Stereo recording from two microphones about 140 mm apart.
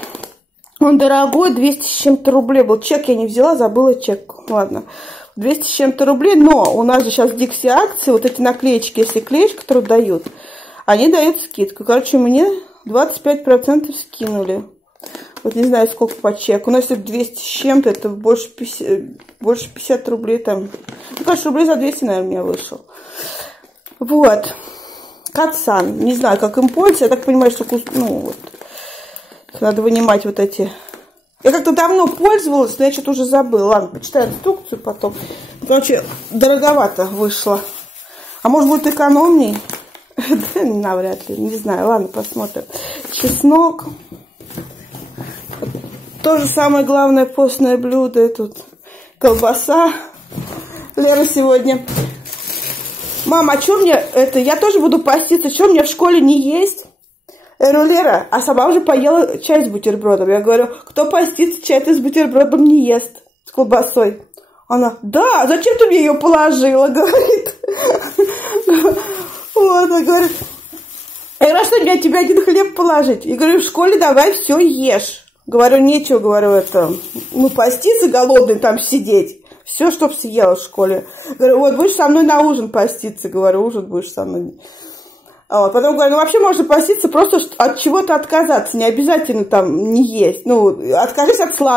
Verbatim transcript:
Он дорогой, двести с чем-то рублей был. Чек я не взяла, забыла чек. Ладно, двести с чем-то рублей. Но у нас же сейчас в Дикси акции. Вот эти наклеечки, если клеишь, которые дают, они дают скидку. Короче, мне двадцать пять процентов скинули. Вот не знаю, сколько по чеку. Но если двести с чем-то, это больше пятьдесят, больше пятьдесят рублей там. Ну, короче, рублей за двести, наверное, у меня вышел. Вот. Катсан. Не знаю, как им пользоваться. Я так понимаю, что... Ну, вот. Надо вынимать вот эти. Я как-то давно пользовалась, но я что-то уже забыла. Ладно, почитаю инструкцию потом. Короче, дороговато вышло. А может будет экономней? Навряд ли. Не знаю. Ладно, посмотрим. Чеснок. Тоже самое главное постное блюдо. Тут колбаса. Лера сегодня. Мама, а что мне это? Я тоже буду поститься. Что мне в школе не есть? Я говорю, Лера, а сама уже поела чай с бутербродом. Я говорю, кто постится, чай-то с бутербродом не ест, с колбасой. Она, да, зачем ты мне ее положила, говорит. Вот, она говорит, я говорю, а что, мне тебе один хлеб положить? Я говорю, в школе давай все ешь. Говорю, нечего, говорю, это, ну, поститься голодный там сидеть. Все, чтоб съела в школе. Говорю, вот, будешь со мной на ужин поститься, говорю, ужин будешь со мной. Вот. Потом говорю, ну вообще можно поститься, просто от чего-то отказаться, не обязательно там не есть. Ну, откажись от сладкого.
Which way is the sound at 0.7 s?
10° left (ahead or behind).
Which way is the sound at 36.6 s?
15° left (ahead or behind).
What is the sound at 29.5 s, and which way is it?
Speech, centre (ahead or behind).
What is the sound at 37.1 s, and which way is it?
Speech, 5° left (ahead or behind).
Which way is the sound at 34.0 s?
30° left (ahead or behind).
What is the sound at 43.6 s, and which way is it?
Speech, 30° left (ahead or behind).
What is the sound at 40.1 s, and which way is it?
Speech, 10° left (ahead or behind).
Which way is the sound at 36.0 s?
40° left (ahead or behind).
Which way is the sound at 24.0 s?
10° left (ahead or behind).